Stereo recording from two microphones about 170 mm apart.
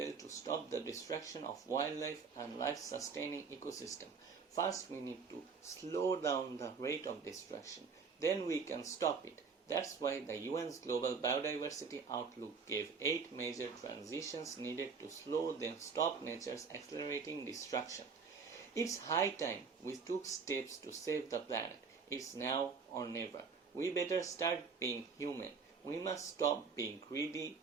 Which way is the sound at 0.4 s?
20° left (ahead or behind).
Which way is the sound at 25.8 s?
20° left (ahead or behind).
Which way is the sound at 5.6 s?
15° left (ahead or behind).